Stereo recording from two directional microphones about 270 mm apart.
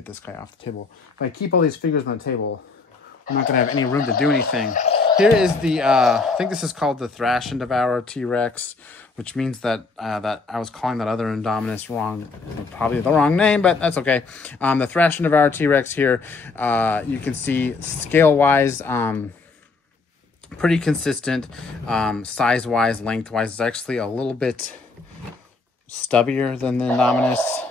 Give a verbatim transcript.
this guy off the table. If I keep all these figures on the table, I'm not going to have any room to do anything. Here is the, uh, I think this is called the Thrash and Devour T-Rex, which means that uh, that I was calling that other Indominus wrong, probably the wrong name, but that's okay. Um, the Thrash and Devour T-Rex here, uh, you can see scale-wise, um, pretty consistent. Um, size-wise, length-wise, it's actually a little bit stubbier than the Indominus.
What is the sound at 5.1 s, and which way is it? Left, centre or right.
Speech, centre.